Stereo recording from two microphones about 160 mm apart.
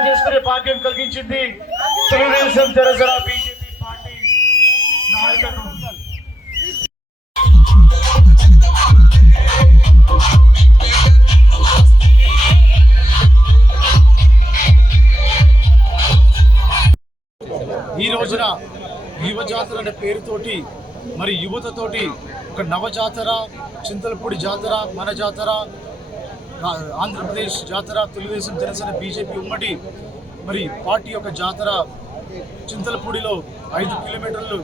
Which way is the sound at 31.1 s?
35° right (ahead or behind).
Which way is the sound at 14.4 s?
50° left (ahead or behind).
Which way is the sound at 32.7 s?
35° right (ahead or behind).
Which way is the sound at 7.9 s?
50° left (ahead or behind).